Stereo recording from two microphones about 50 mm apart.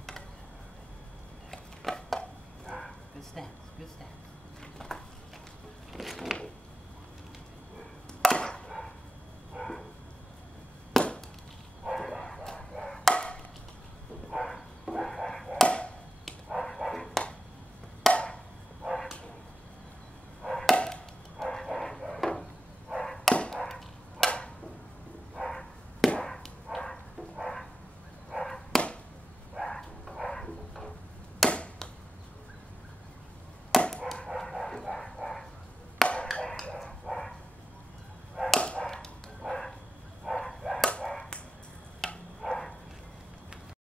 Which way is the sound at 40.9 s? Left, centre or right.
Centre.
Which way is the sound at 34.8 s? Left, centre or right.
Centre.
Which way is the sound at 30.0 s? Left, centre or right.
Centre.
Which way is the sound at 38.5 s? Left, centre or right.
Left.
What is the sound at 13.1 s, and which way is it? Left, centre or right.
Chop, left.